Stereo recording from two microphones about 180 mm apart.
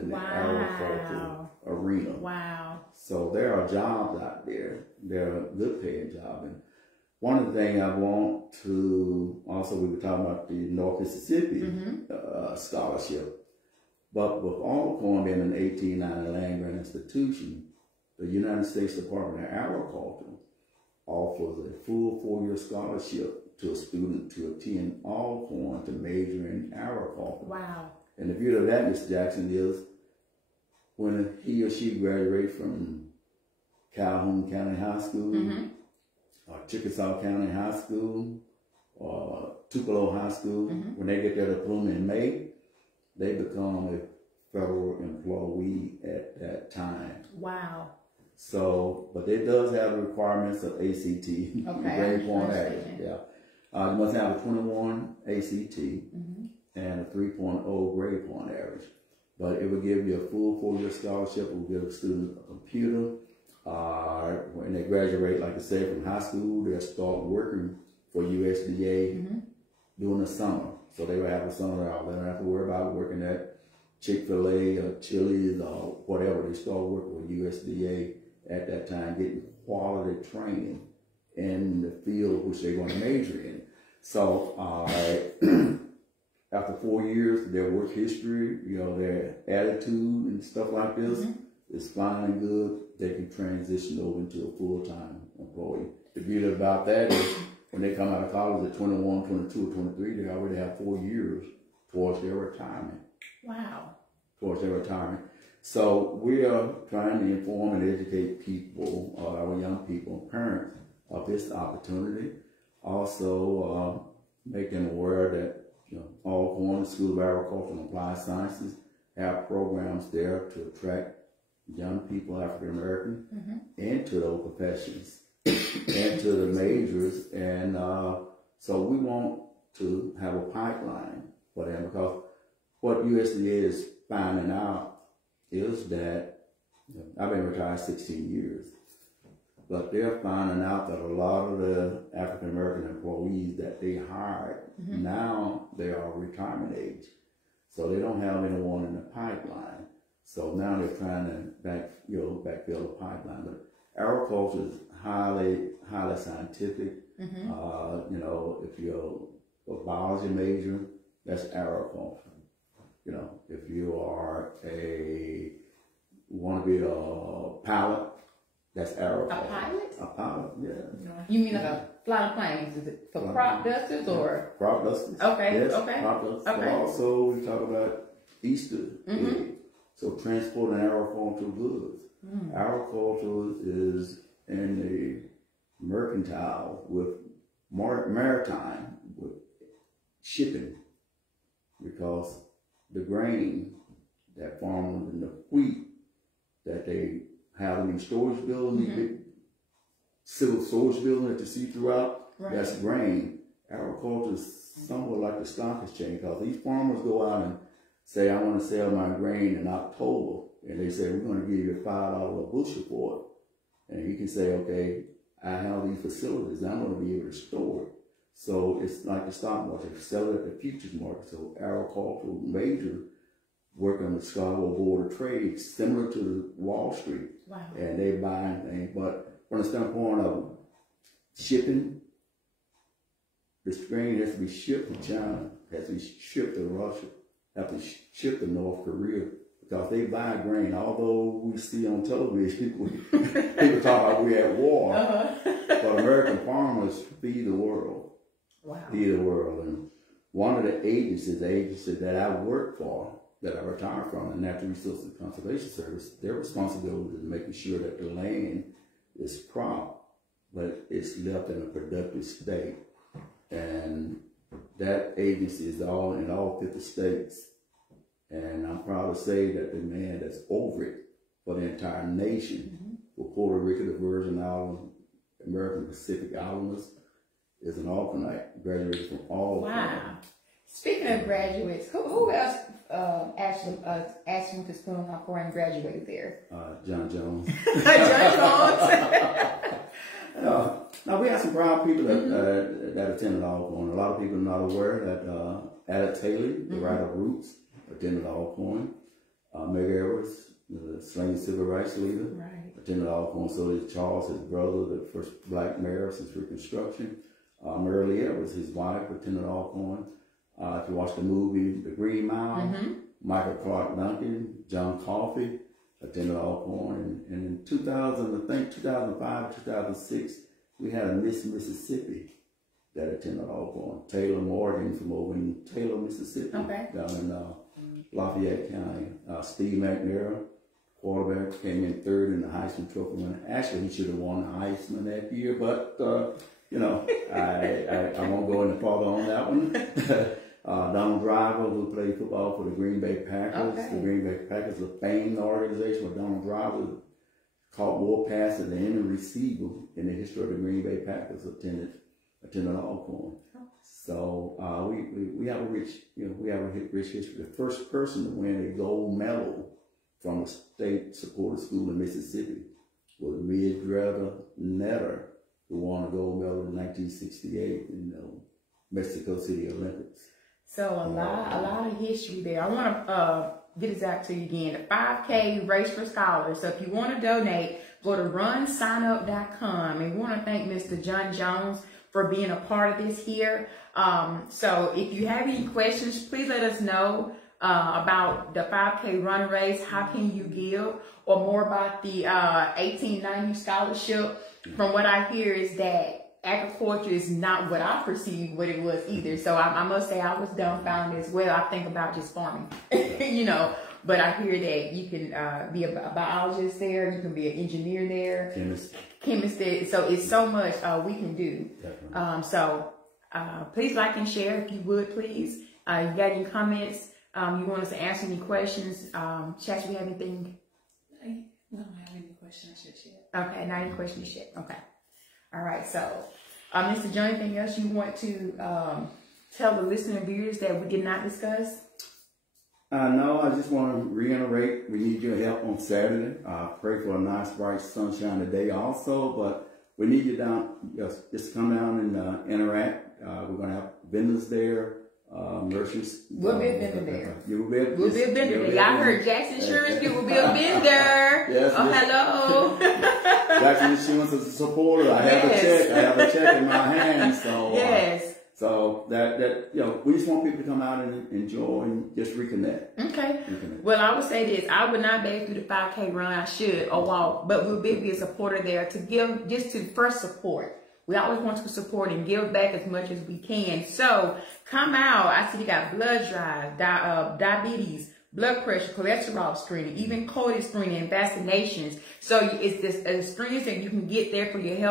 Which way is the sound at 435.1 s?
15° right (ahead or behind).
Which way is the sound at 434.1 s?
20° right (ahead or behind).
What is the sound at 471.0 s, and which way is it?
A woman's voice, 5° left (ahead or behind).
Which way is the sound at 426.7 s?
10° left (ahead or behind).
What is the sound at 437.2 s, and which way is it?
Speech, 15° right (ahead or behind).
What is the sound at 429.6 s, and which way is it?
A woman's voice, 10° left (ahead or behind).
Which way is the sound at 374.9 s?
10° left (ahead or behind).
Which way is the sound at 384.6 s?
10° left (ahead or behind).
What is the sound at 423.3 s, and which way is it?
A woman's voice, 10° left (ahead or behind).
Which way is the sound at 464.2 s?
10° left (ahead or behind).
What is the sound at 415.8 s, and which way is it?
A woman's voice, 15° left (ahead or behind).